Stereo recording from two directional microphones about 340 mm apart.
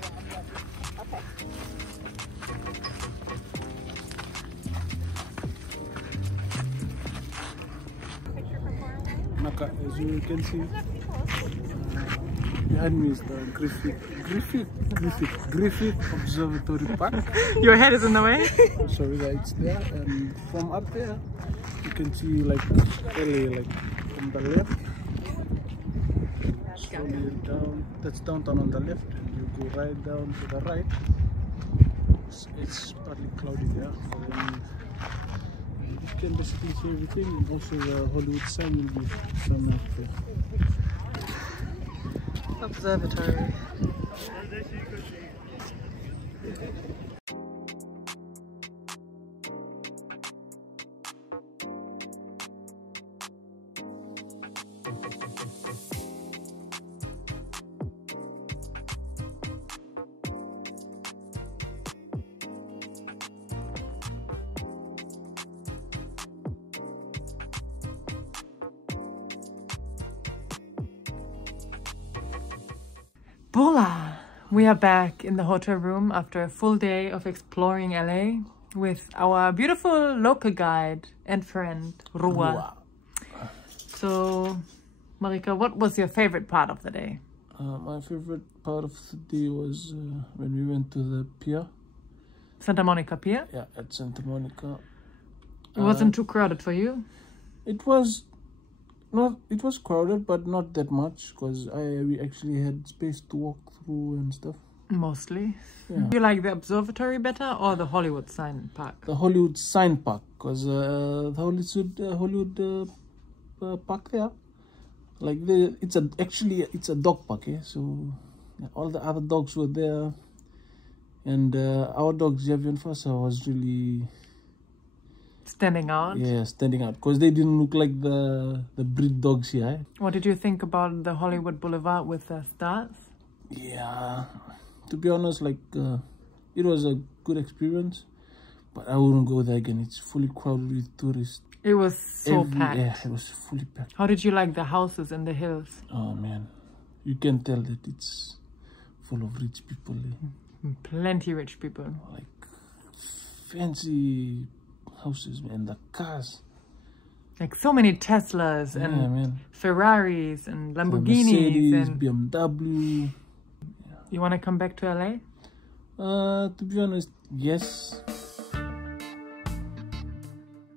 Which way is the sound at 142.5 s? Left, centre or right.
Centre.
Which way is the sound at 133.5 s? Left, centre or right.
Centre.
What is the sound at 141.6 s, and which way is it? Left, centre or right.
A woman's voice, centre.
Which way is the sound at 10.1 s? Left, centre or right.
Centre.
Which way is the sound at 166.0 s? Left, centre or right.
Centre.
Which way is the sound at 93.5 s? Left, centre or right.
Centre.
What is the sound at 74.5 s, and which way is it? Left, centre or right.
A woman's voice, centre.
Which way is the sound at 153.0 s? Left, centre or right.
Centre.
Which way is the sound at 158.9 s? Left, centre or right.
Centre.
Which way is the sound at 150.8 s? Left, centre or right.
Centre.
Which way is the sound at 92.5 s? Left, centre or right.
Centre.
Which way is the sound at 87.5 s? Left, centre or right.
Centre.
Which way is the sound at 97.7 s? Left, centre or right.
Centre.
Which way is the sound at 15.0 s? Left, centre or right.
Centre.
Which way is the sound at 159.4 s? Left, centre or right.
Centre.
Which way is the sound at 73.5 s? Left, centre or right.
Centre.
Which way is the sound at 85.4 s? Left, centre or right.
Centre.